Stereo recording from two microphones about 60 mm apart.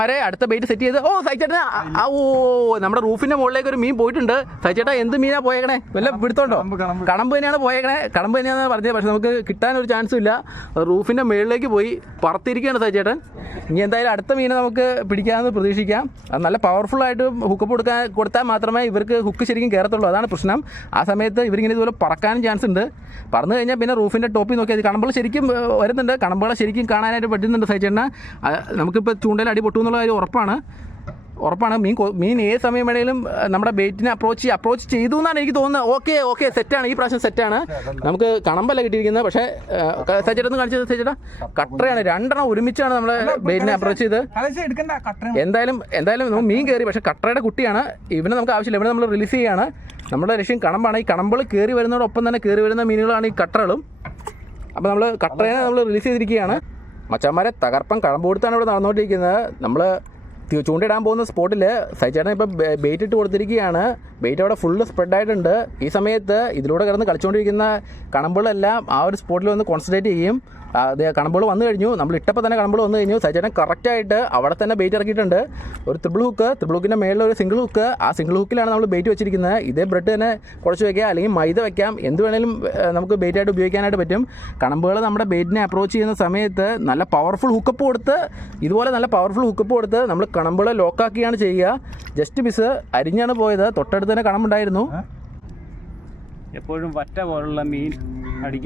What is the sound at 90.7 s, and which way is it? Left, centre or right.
Speech, left.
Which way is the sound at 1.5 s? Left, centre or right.
Left.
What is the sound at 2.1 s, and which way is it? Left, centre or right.
A man's voice, left.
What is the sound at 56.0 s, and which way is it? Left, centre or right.
A man's voice, left.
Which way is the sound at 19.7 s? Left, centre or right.
Left.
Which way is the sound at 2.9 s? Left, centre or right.
Centre.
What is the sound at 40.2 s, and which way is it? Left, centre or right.
Speech, left.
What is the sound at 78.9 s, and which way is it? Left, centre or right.
Speech, left.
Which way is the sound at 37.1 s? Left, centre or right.
Left.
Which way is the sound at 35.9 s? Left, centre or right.
Left.